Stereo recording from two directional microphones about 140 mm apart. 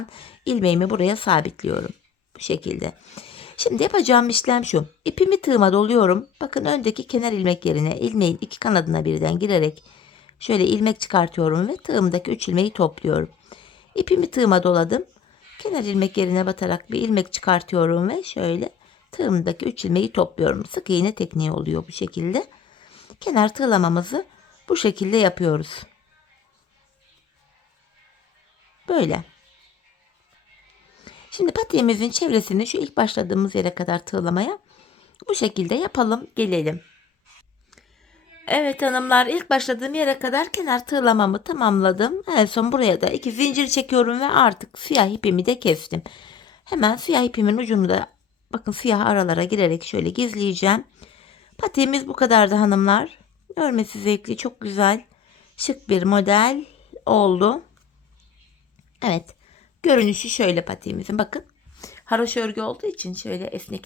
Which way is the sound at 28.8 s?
40° left (ahead or behind).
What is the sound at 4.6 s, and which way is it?
A woman's voice, 55° left (ahead or behind).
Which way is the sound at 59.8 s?
60° left (ahead or behind).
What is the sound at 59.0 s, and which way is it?
Speech, 45° left (ahead or behind).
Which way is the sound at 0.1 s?
40° left (ahead or behind).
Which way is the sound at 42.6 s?
45° left (ahead or behind).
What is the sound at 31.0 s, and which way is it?
A woman's voice, 35° left (ahead or behind).